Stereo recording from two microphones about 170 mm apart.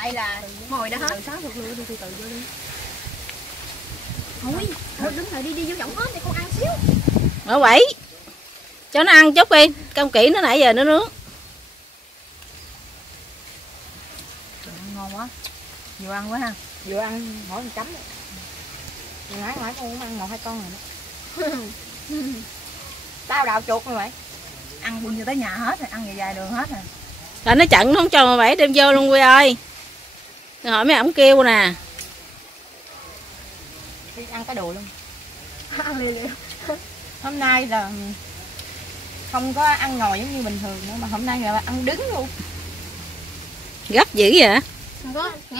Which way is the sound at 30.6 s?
Centre (ahead or behind).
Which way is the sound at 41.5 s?
15° right (ahead or behind).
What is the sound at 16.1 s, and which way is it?
A woman's voice, centre (ahead or behind).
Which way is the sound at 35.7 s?
25° left (ahead or behind).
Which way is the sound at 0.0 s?
5° left (ahead or behind).